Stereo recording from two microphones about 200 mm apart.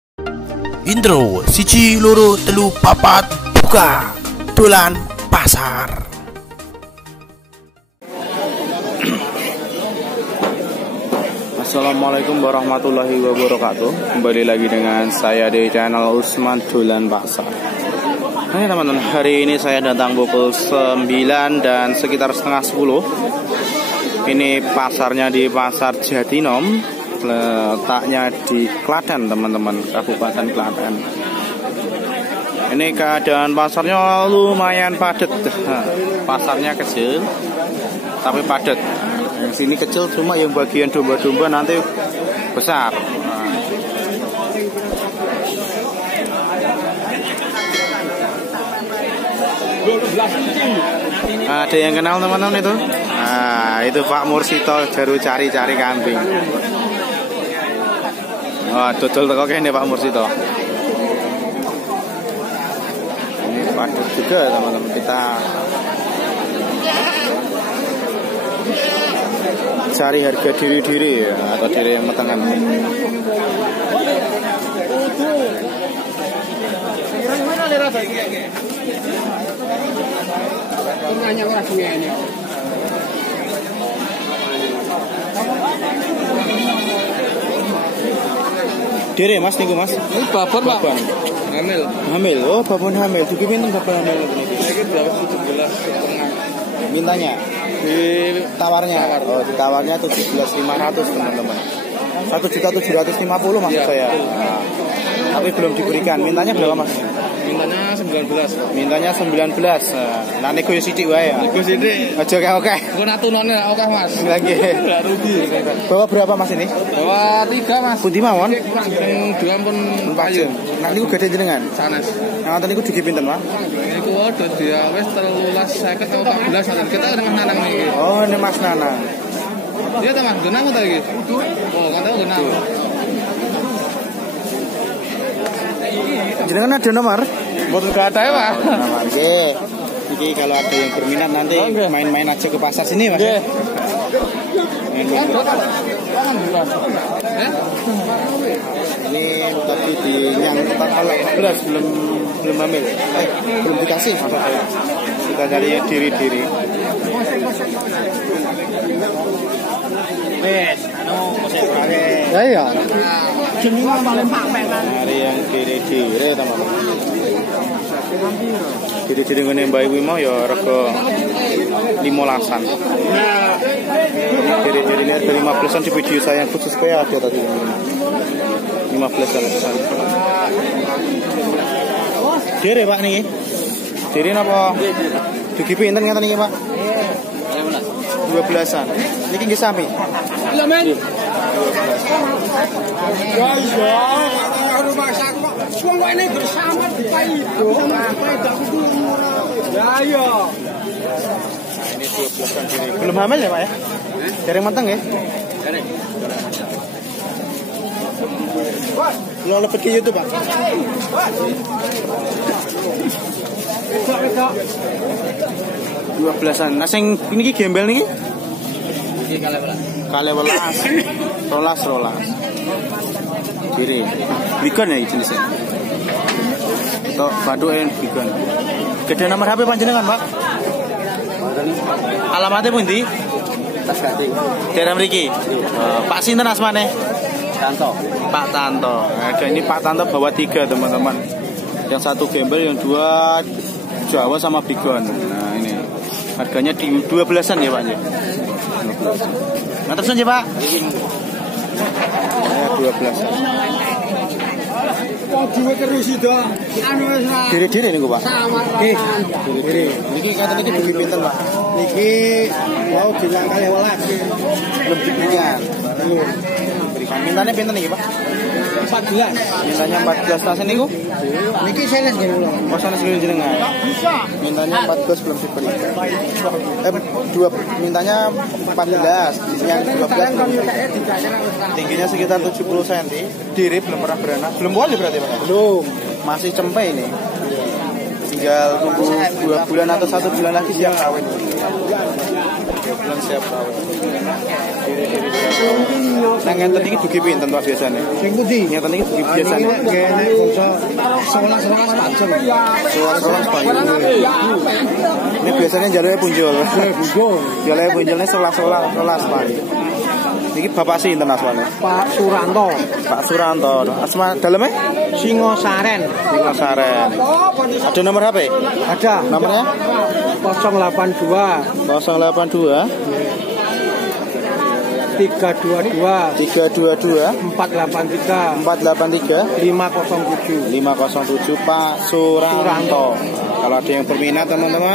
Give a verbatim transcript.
Intro siji loro telu papat buka dolan pasar. Assalamualaikum warahmatullahi wabarakatuh. Kembali lagi dengan saya di channel Usman Dolan Pasar. Hai teman-teman, hari ini saya datang pukul sembilan dan sekitar setengah sepuluh. Ini pasarnya di Pasar Jatinom, letaknya di Klaten teman-teman, Kabupaten Klaten. Ini keadaan pasarnya lumayan padat. Pasarnya kecil tapi padat. Yang sini kecil, cuma yang bagian domba-domba nanti besar. Nah. Ada yang kenal teman-teman itu? Nah, itu Pak Mursito baru cari-cari kambing. Wah, dodol teko kene Pak Mursito. Ini padat juga teman-teman, kita cari harga diri-diri ya, atau diri yang metengan. Diri mas, niku mas. Ini babon pak. Hamil. Hamil. Oh babon hamil. Dugi pinten babon hamil ini? Ini berapa tujuh belas setengah. Mintanya? Di tawarnya. Oh ditawarnya tujuh belas lima ratus teman-teman. Satu juta tujuh ratus lima puluh maksud ya, saya. Nah, tapi belum diberikan. Mintanya berapa mas? Mintanya sembilan belas. Mintanya sembilan belas. Nah nego sidik wae ya. Nego sidik. Aja kayak oke. Engko natunane oke mas. Lagi. Enggak rugi. Bawa berapa mas ini? Bawa tiga mas. Pundi mawon? Yang dua pun payu. Nah niku gede jenengan? Sanes. Nah ngoten niku dugi pinten, Mas? Niku ada dia wis telulas seket atau empat belas kita udah Mas Nanang iki. Oh, ini Mas Nanang. Iya teman, genang ta iki? Oh, kan tahu genang. Jenengan ada nomor? Mboten ada ya, Pak. Nomor nggih. Iki kalau ada yang berminat nanti main-main aja ke pasar sini, Mas. Nggih. Ini tadi di yang tanggal empat belas belum belum hamil. Eh, belum dikasih maksud saya. Kita cari diri-diri. Wes, anu kosek ora. Ya iya. Jenenge paling papen. Hari yang diri-diri teman-teman. Diri-diri ngene mbak ibu mau ya rega limolasan. Diri-diri ini harga lima belasan di video saya yang khusus kayak ada tadi. lima belasan. Diri Pak nih. Tirin apa? Dugi pinten ngaten iki, Pak? dua belasan. Niki nggih sami. Lha men. Ya iya, rumah sak kok. Wong kok ini bersama dipaido. Ya iya. Ini dua belasan ini. Belum hamil ya, Pak ya? Dereng mateng ya? Dereng. Lo lepet ke YouTube, Pak. dua belasan. Nah sing ini gembel niki? Iki kali welas. Kali welas. Rolas rolas. Kiri. Bigon ya jenisnya. Tok Baduke bigon. Gede nomor H P panjenengan, Pak? Alamatnya pundi? Tas Gading. Daerah mriki. Uh, Pak sinten asmane? Tanto. Pak Tanto. Nah, ini Pak Tanto bawa tiga, teman-teman. Yang satu gembel, yang dua Jawa sama bigon. Nah, ini. Harganya di dua belasan ya, Pak ya. Nah, terus aja, Pak. Ya, dua belasan. Diri-diri niku, Pak. Nggih. Diri-diri. Niki katanya iki dugi pinten, Pak? Niki mau bilang kali welas. Belum diberikan. Belum. Berikan. Mintanya pinten niki, Pak? empat belas. Mintanya empat belas tas niku? Niki sanes nggih lho. Oh, sanes nggih jenengan. Bisa. Mintanya empat belas belum diberikan. Eh dua mintanya empat belas, yang dua belas. Tingginya sekitar tujuh puluh sentimeter. Diri belum pernah beranak. Belum boleh berarti, Pak? Belum. Masih cempe ini. Tinggal tunggu dua bulan atau satu bulan lagi siap kawin. Bulan siap kawin. Nah, ngenten iki dugi pinten Pak biasane? Sing pundi? Ngenten iki dugi biasane. Ngene bangsa sewelas sewelas pacen. sewelas sewelas bayi. Ini biasanya jalurnya punjul. Punjul. Jalurnya punjulnya sewelas sewelas bayi. Iki bapak sinten asmane? Pak Suranto. Pak Suranto. Asma daleme? Singosaren. Singosaren. Ada nomor H P? Ada. Nomornya? nol delapan dua nol delapan dua tiga dua dua tiga dua dua empat delapan tiga empat delapan tiga lima nol tujuh lima nol tujuh Pak Suranto. Kalau ada yang berminat, teman-teman,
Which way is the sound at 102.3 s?
15° left (ahead or behind).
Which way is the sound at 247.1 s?
Centre (ahead or behind).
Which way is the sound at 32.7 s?
5° left (ahead or behind).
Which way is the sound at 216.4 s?
10° left (ahead or behind).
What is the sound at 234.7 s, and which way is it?
Speech, centre (ahead or behind).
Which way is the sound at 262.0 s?
40° left (ahead or behind).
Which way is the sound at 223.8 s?
20° left (ahead or behind).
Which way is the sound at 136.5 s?
15° right (ahead or behind).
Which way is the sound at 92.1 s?
30° left (ahead or behind).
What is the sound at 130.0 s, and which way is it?
Speech, 55° left (ahead or behind).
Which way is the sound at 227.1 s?
15° left (ahead or behind).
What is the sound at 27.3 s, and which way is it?
Speech, 5° left (ahead or behind).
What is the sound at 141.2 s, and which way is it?
Speech, 35° left (ahead or behind).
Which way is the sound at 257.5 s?
20° left (ahead or behind).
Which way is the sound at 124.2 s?
55° left (ahead or behind).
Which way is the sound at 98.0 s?
40° left (ahead or behind).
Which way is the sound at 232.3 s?
Centre (ahead or behind).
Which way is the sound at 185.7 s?
10° right (ahead or behind).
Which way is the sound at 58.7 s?
Centre (ahead or behind).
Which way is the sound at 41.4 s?
Centre (ahead or behind).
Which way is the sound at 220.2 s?
25° left (ahead or behind).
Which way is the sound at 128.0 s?
15° left (ahead or behind).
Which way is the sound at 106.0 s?
10° left (ahead or behind).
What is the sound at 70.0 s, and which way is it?
Speech, 15° left (ahead or behind).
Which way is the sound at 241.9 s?
20° left (ahead or behind).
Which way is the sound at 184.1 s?
10° left (ahead or behind).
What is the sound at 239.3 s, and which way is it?
Speech, 5° left (ahead or behind).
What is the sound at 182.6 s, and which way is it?
Speech, 35° left (ahead or behind).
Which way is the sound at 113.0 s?
45° left (ahead or behind).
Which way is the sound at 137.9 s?
10° left (ahead or behind).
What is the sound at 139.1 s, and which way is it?
Speech, 20° left (ahead or behind).